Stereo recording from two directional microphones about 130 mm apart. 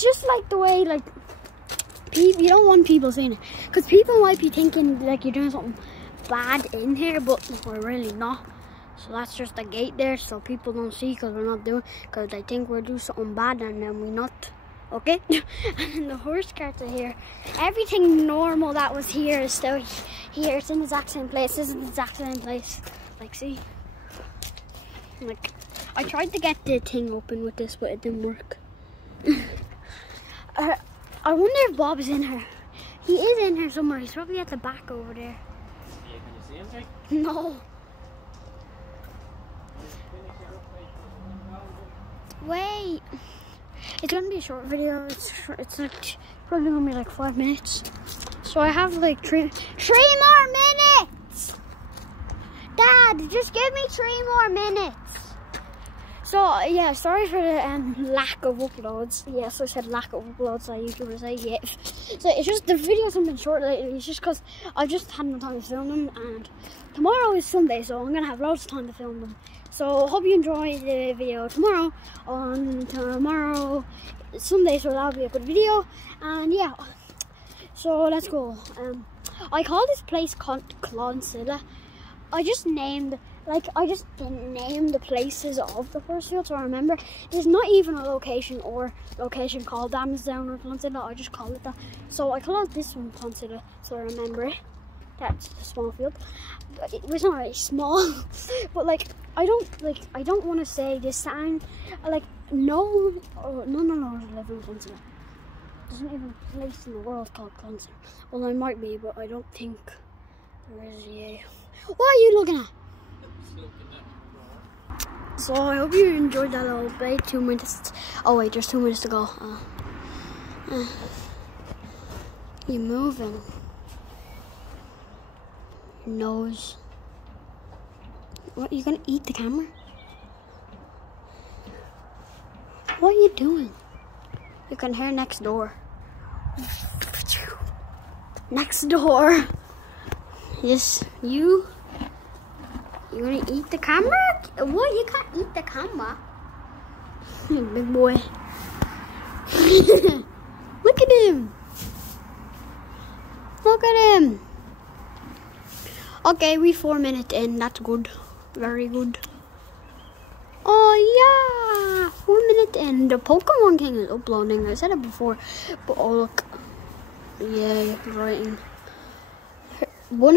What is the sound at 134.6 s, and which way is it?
Speech, 20° left (ahead or behind).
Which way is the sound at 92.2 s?
10° right (ahead or behind).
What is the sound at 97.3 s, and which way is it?
A woman's voice, 30° right (ahead or behind).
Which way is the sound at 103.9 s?
20° right (ahead or behind).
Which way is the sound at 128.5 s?
40° left (ahead or behind).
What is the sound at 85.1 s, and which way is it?
Speech, 15° right (ahead or behind).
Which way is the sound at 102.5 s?
30° right (ahead or behind).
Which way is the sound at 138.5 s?
20° left (ahead or behind).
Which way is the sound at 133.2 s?
35° left (ahead or behind).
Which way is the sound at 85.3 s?
30° right (ahead or behind).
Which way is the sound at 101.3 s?
10° right (ahead or behind).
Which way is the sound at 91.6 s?
15° left (ahead or behind).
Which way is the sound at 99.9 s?
5° right (ahead or behind).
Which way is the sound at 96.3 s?
10° right (ahead or behind).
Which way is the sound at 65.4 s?
25° right (ahead or behind).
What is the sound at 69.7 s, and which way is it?
A child's voice, 15° right (ahead or behind).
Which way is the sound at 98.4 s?
20° right (ahead or behind).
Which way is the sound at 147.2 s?
25° left (ahead or behind).